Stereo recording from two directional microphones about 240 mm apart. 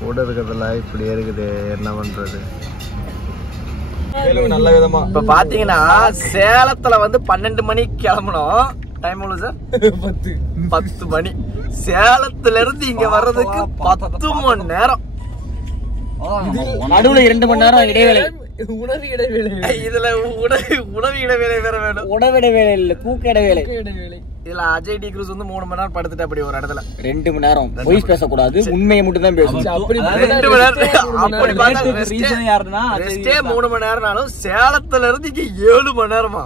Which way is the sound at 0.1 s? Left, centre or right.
Centre.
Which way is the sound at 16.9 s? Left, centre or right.
Left.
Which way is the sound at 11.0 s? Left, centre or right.
Centre.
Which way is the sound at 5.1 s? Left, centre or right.
Centre.